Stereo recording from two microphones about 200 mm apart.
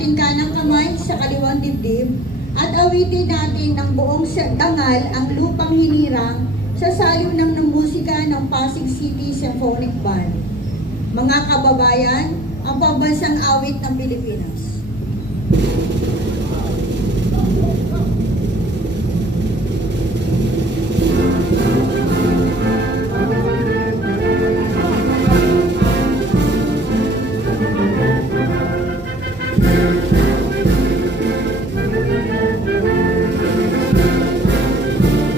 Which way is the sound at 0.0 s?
50° left (ahead or behind).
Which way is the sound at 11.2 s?
50° left (ahead or behind).